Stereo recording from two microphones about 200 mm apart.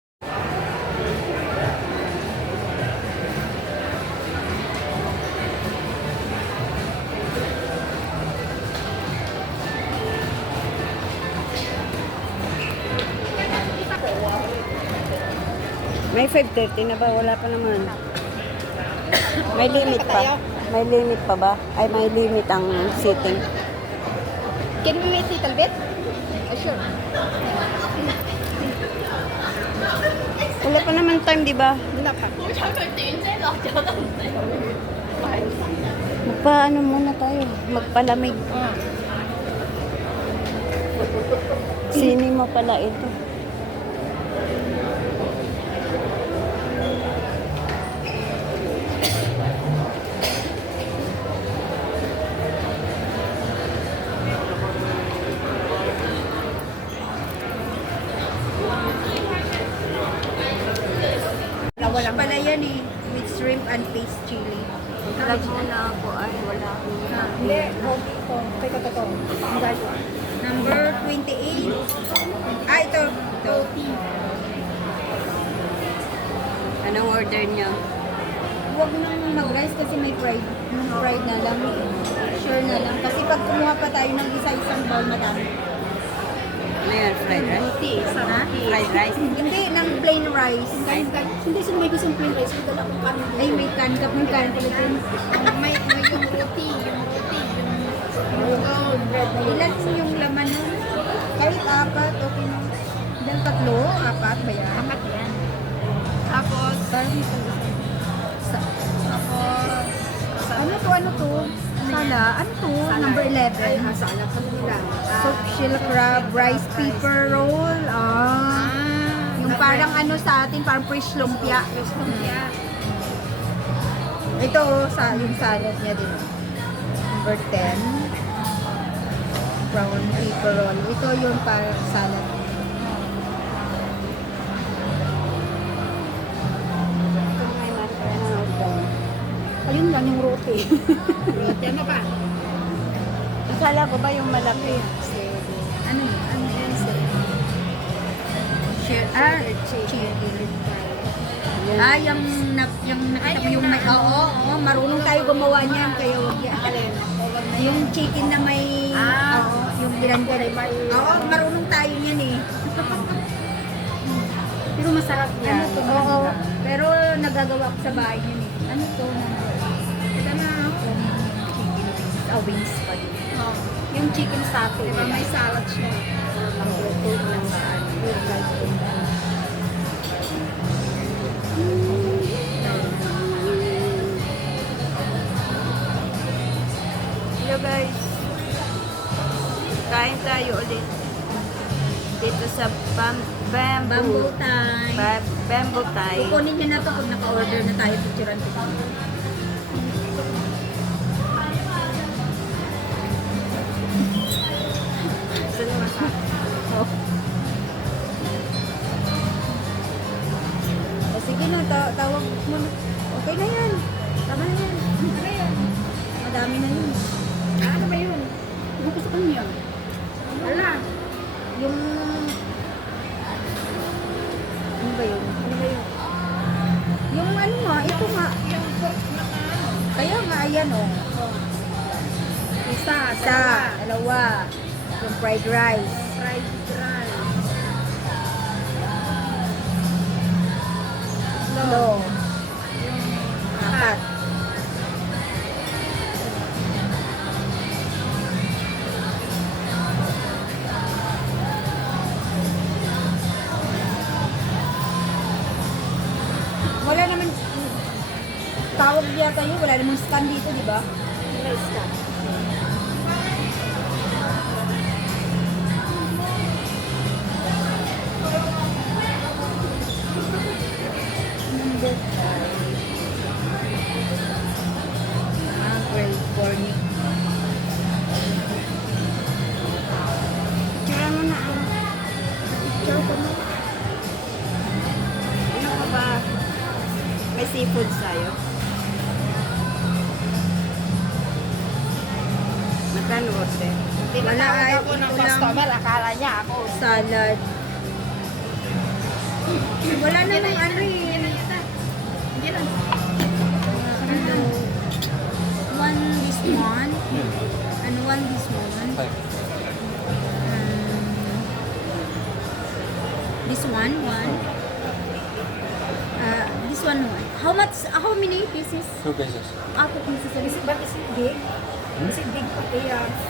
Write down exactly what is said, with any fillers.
May five thirty na ba? Wala pa naman. May limit pa. May limit pa ba? Ay, may limit ang seating. Can we wait a little bit? Uh, sure. Wala pa naman time, di ba? Wala pa. Magpa-ano muna tayo. Magpalamig. Cinema pala ito. Wala pala yan eh, with shrimp and paste chili. Laguna ako ay wala akong hindi, okay ko. Kaya ito, number twenty-eight. Ah, ito. Ito. Anong order niya? Huwag nang mag-rice kasi may fried. Fried na lang. Sure na lang. Kasi pag kumuha pa tayo ng isa-isang bowl, madami. Ano yan? Fried rice? Ha? Fried rice? Hindi, ng plain rice. Hindi, sino may gusto ng plain rice? May dala akong kanin. Ay, may kanin ka pang kanin pala dun. May yung roti, yung roti, yung bread. Ilan yung laman nun? Kahit apat, okay na. Ilan tatlo? Apat ba yan? Apat yan. Tapos, tapos, ano to, ano to? Sala, ano to? Number eleven. Sala sa nila. Soup, shell crab, rice paper roll. Ah. Yung parang ano sa atin, parang fresh lumpia. Fresh lumpia. Ito, sa yung salad niya din. Number ten. Brown paper roll. Ito yung parang salad. Ayun lang yung roti. Roti, ano pa? Akala ko ba yung malapit? Ano? Ano yan? Share, ah, chili. Ah, yung, yung nakita mo yung may, oo, oo, marunong tayo gumawa niyan, kaya huwag yan. Yung chicken na may, ah, oo, yung bilanggare. Oo, marunong tayo niyan eh. Pero masarap yan. Ano to? Oo, pero nagagawa ko sa bahay niyan eh. Ano to? Ito na, chicken wings. Ah, wings. Oh, yung chicken satay. Diba may salad siya? Hello guys. Kain tayo ulit. Dito sa bam bamboo, bamboo time. Ba bamboo time. Kukunin niyo na to pag naka-order na tayo sa Chiran. Oh. Eh, sige na, ta tawag mo na. Okay na yan. Tama na yan. Ano yan? Madami na yun. Ah, ano ba yun? Ano ko sa kanya? Wala. Yung... Ano ba yun? Ano ba yun? Yung ano nga, ito nga. Yung pork na ka. Kaya nga, ayan o. Oh. Isa, Isa, dalawa. Yung fried rice. Fried rice. No. Yung apat. Wala naman tawag yata yun. Wala namang stand dito, di ba? Wala stand. Grilled corny. Tsura mo na ang tsura ko mo. Ano ka ba? May seafood sa'yo? Magkano order? Tinatawag ako ng customer. Akala niya ako. Salad. Wala namang ano eh. Hindi lang. One this one and one this one. Um, this one, one. Uh, this one, one. How much? How many pieces? Two pieces. Ah, two pieces. Is it, but is it big? Hmm? Is it big? Yeah.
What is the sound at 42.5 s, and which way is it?
A woman's voice, 35° right (ahead or behind).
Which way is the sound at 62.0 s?
60° left (ahead or behind).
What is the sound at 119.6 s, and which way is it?
Speech, 20° left (ahead or behind).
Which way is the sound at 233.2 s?
10° left (ahead or behind).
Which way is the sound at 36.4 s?
5° left (ahead or behind).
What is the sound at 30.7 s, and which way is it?
A woman's voice, 10° left (ahead or behind).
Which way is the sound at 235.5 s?
10° left (ahead or behind).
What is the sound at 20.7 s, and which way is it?
Speech, 15° left (ahead or behind).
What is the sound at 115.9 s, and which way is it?
Music, 15° left (ahead or behind).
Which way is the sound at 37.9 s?
10° right (ahead or behind).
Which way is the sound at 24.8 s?
25° right (ahead or behind).